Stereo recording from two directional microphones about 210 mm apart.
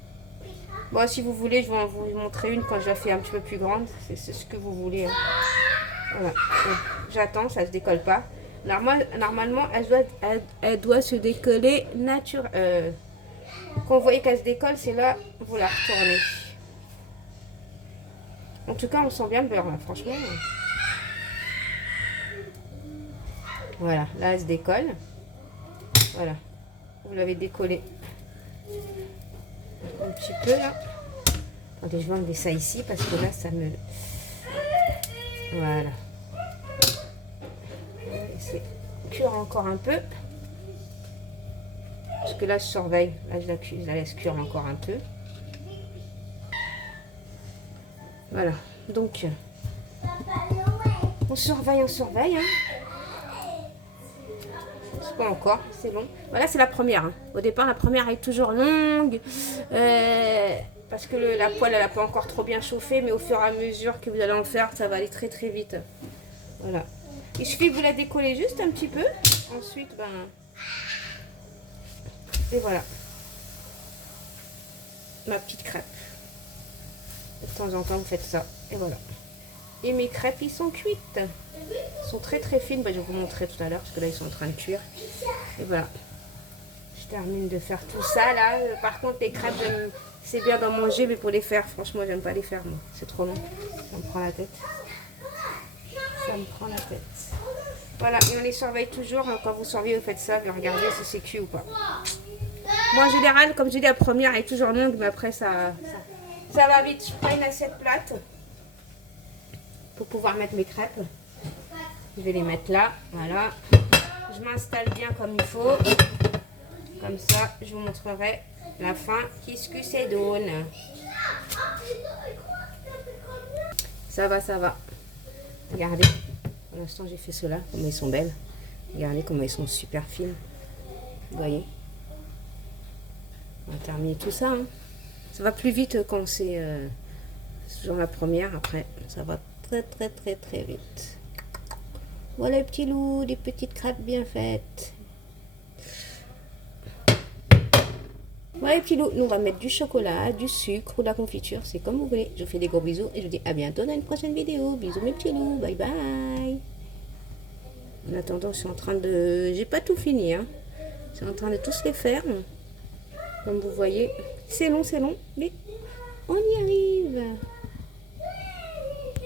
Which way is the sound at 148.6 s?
35° right (ahead or behind).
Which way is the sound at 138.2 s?
55° right (ahead or behind).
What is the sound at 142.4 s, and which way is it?
Speech, 35° right (ahead or behind).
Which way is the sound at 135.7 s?
45° right (ahead or behind).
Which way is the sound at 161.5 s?
40° right (ahead or behind).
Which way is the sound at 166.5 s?
35° right (ahead or behind).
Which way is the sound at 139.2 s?
40° right (ahead or behind).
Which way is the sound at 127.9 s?
45° right (ahead or behind).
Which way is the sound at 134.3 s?
35° right (ahead or behind).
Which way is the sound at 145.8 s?
45° right (ahead or behind).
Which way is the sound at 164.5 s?
40° right (ahead or behind).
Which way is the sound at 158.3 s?
40° right (ahead or behind).